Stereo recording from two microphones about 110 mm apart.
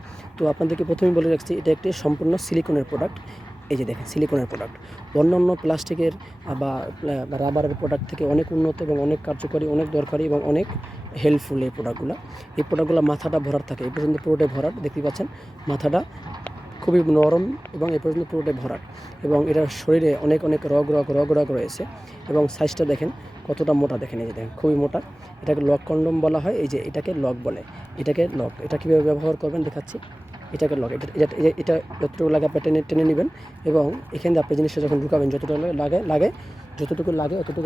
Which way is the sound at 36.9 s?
20° left (ahead or behind).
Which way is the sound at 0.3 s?
5° left (ahead or behind).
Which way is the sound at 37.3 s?
45° left (ahead or behind).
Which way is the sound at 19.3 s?
Centre (ahead or behind).